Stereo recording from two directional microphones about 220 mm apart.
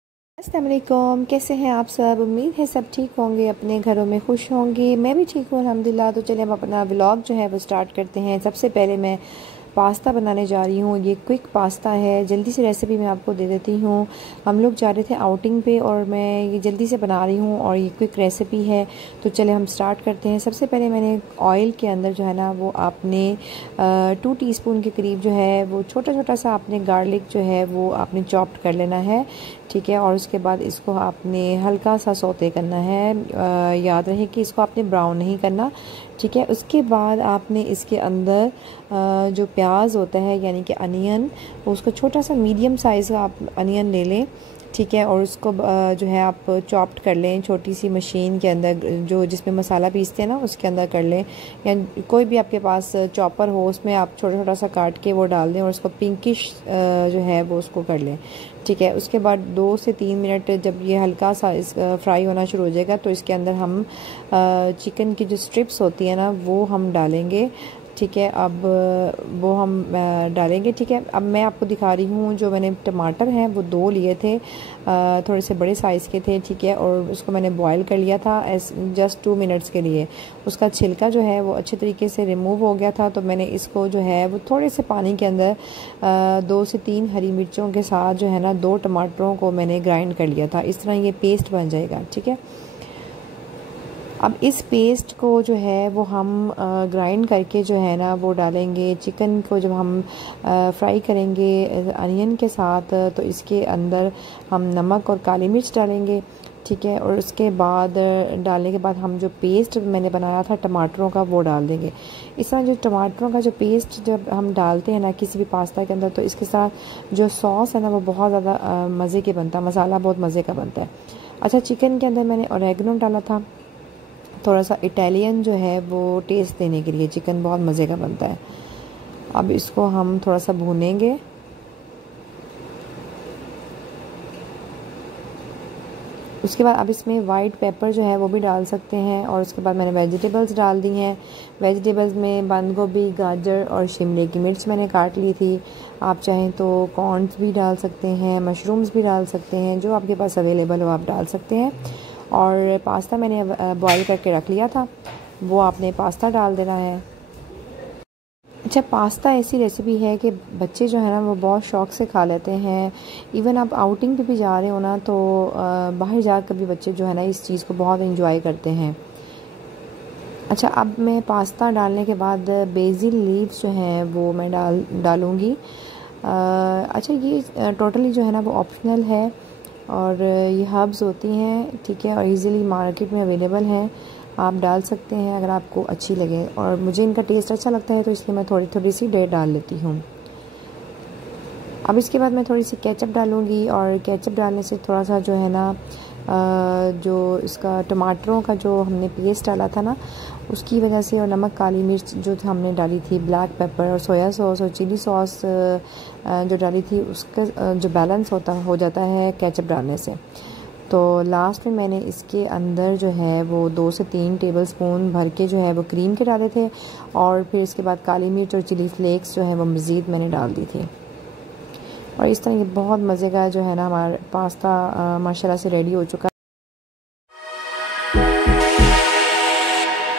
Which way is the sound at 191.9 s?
20° right (ahead or behind).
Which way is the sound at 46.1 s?
30° right (ahead or behind).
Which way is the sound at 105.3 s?
20° right (ahead or behind).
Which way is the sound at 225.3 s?
15° right (ahead or behind).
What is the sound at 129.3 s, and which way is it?
A woman's voice, 20° right (ahead or behind).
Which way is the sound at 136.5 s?
20° right (ahead or behind).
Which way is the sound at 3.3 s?
25° right (ahead or behind).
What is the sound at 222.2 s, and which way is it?
A woman's voice, 20° right (ahead or behind).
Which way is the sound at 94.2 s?
25° right (ahead or behind).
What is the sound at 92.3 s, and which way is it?
A woman's voice, 25° right (ahead or behind).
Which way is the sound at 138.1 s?
20° right (ahead or behind).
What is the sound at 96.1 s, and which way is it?
A woman's voice, 10° right (ahead or behind).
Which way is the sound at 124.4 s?
20° right (ahead or behind).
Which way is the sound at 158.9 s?
20° right (ahead or behind).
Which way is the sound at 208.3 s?
5° right (ahead or behind).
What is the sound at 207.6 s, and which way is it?
A woman's voice, 15° right (ahead or behind).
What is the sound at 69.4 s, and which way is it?
A woman's voice, 20° right (ahead or behind).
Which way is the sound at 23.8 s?
25° right (ahead or behind).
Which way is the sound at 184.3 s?
15° right (ahead or behind).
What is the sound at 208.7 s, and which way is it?
A woman's voice, 20° right (ahead or behind).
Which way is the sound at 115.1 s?
20° right (ahead or behind).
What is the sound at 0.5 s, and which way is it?
A woman's voice, 30° right (ahead or behind).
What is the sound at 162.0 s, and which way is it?
Music, 20° right (ahead or behind).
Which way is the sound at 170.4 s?
20° right (ahead or behind).